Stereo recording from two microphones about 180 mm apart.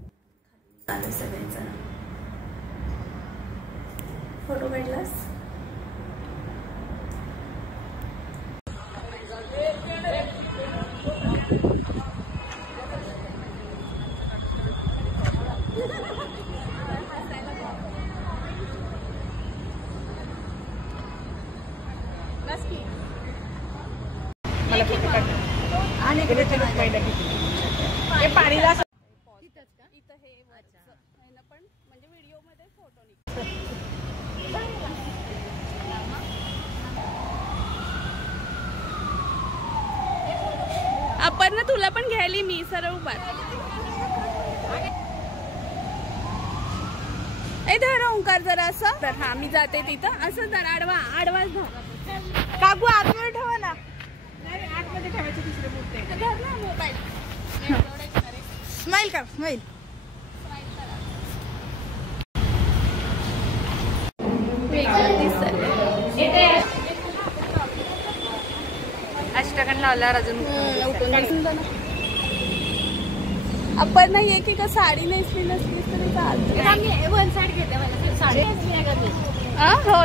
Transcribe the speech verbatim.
आलो सगळेजण. फोटो काढलास? मला फोटो काढ आणि इकडे ते लोक पहिला किती हे पाणीला इथंच का? इथं हे वरचं पण म्हणजे व्हिडिओ मध्ये फोटो निघतो. आपण ना तुला पण घ्यायली मी सरळ उभा. ए धर ओंकार जरा असं. तर हा मी जाते तिथं असं जर आडवा आडवाच धर. काकू आतमध्ये ठेवा ना. नाही आतमध्ये ठेवायचे दुसरे मूर्ती. धर ना मोबाईल. स्माइल कर स्माइल. अष्टगण लावल्यावर अजून आपण नाही की का साडी नेसली नसली तरी चालते. वन साइड घेते मला साडी.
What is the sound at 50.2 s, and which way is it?
Speech, 60° left (ahead or behind).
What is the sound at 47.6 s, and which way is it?
Speech, 5° right (ahead or behind).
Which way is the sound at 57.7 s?
Centre (ahead or behind).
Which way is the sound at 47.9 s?
15° left (ahead or behind).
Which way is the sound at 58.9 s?
5° right (ahead or behind).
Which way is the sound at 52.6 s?
Centre (ahead or behind).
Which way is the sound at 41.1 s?
Centre (ahead or behind).